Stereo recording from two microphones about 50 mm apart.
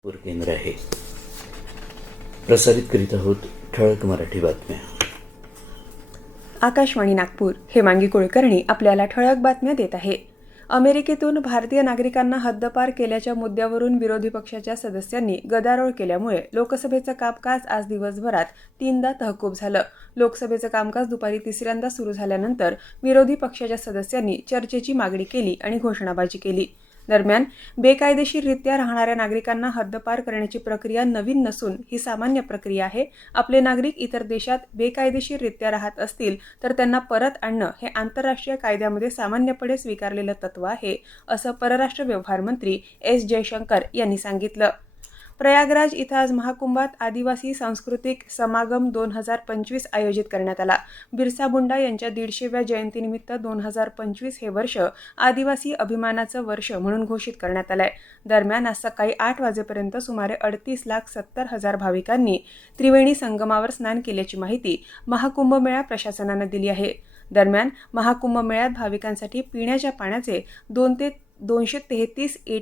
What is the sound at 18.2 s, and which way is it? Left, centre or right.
A woman's voice, left.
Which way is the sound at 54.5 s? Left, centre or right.
Left.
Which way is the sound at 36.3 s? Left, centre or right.
Left.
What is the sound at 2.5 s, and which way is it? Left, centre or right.
Speech, right.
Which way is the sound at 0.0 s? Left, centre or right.
Right.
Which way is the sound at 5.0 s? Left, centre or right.
Right.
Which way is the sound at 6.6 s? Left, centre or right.
Left.